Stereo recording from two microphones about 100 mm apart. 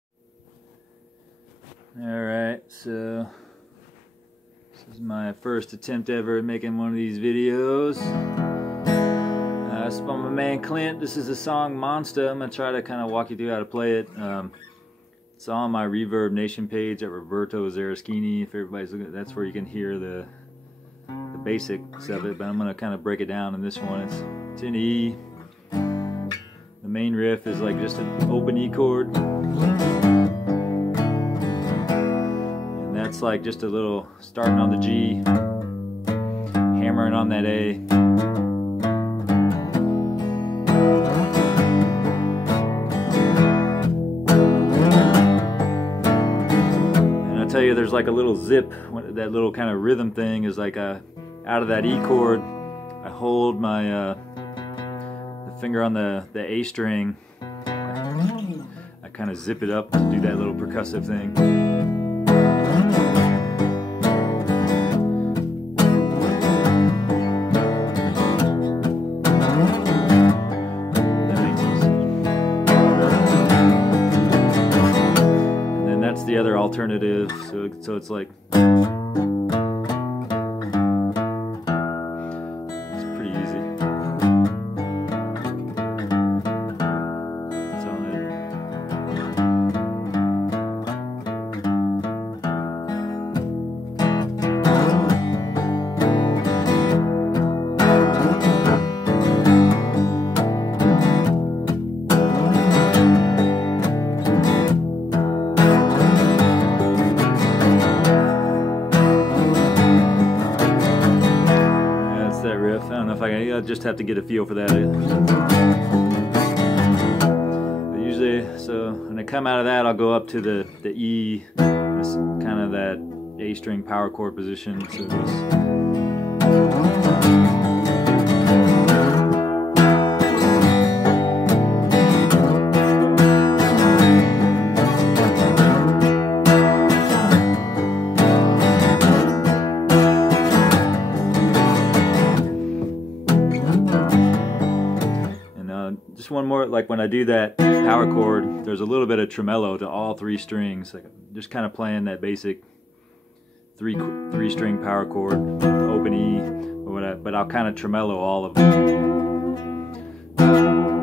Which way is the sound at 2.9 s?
Centre (ahead or behind).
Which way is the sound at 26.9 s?
10° left (ahead or behind).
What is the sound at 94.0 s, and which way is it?
Music, 40° left (ahead or behind).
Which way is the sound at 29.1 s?
35° left (ahead or behind).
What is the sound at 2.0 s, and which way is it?
Speech, 15° right (ahead or behind).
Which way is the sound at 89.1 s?
45° left (ahead or behind).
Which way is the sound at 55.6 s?
5° left (ahead or behind).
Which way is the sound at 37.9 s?
40° left (ahead or behind).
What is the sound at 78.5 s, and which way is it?
Music, 45° left (ahead or behind).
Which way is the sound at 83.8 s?
45° left (ahead or behind).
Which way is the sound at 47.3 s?
5° left (ahead or behind).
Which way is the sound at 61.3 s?
40° left (ahead or behind).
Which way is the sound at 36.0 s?
40° left (ahead or behind).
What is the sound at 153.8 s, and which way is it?
Speech, 5° left (ahead or behind).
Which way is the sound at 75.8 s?
10° left (ahead or behind).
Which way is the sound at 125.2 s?
40° left (ahead or behind).